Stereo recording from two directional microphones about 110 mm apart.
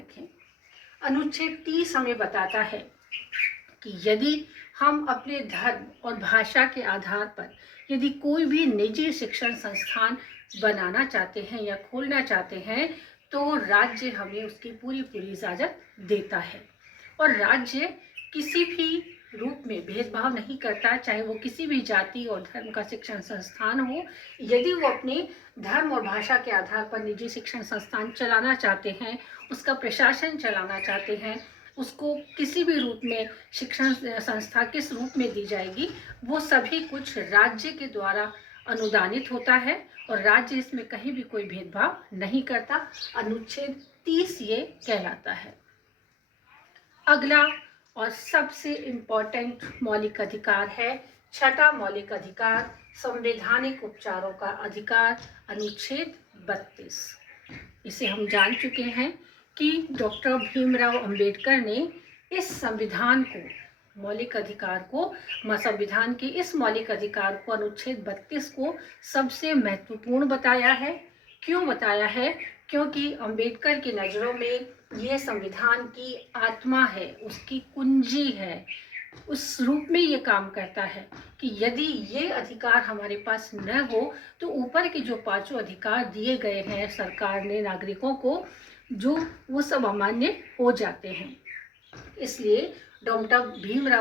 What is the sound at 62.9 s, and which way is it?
A woman's voice, 35° right (ahead or behind).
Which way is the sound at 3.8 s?
35° right (ahead or behind).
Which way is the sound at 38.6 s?
30° right (ahead or behind).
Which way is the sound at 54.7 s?
35° right (ahead or behind).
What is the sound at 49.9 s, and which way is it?
A woman's voice, 35° right (ahead or behind).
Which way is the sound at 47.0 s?
35° right (ahead or behind).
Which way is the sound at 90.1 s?
35° right (ahead or behind).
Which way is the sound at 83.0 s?
35° right (ahead or behind).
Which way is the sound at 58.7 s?
35° right (ahead or behind).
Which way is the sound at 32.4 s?
35° right (ahead or behind).